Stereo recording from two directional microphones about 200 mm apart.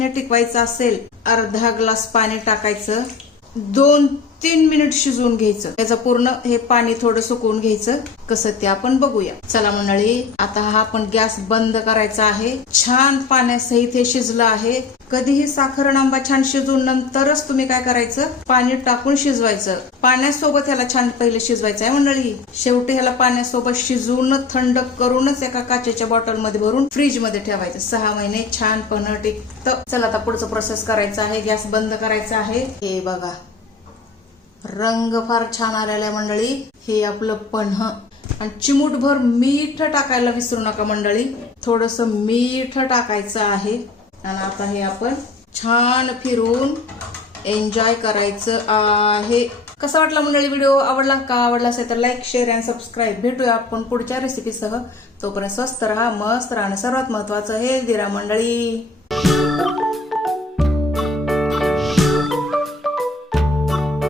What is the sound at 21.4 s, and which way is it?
Speech, 35° left (ahead or behind).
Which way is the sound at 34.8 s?
15° left (ahead or behind).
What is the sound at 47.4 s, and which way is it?
Speech, 25° left (ahead or behind).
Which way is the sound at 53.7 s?
10° left (ahead or behind).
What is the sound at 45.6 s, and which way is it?
Speech, 30° left (ahead or behind).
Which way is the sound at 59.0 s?
Centre (ahead or behind).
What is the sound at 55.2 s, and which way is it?
A woman's voice, 15° left (ahead or behind).